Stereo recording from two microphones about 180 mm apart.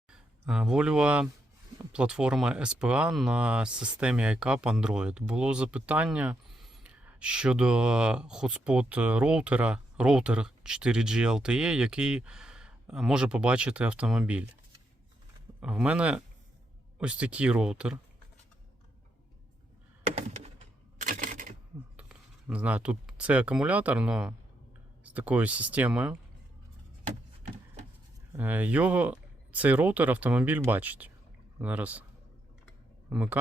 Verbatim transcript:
Volvo платформа ес пі ей на системі iCap Android. Було запитання щодо хотспот роутера, роутер чотири джі ел ті і, який може побачити автомобіль. В мене ось такий роутер. Не знаю, тут це акумулятор, але з такою системою. Його, цей роутер автомобіль бачить. Зараз вмикаю.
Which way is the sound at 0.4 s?
5° right (ahead or behind).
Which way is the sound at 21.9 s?
5° right (ahead or behind).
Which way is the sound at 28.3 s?
10° right (ahead or behind).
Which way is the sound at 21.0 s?
45° right (ahead or behind).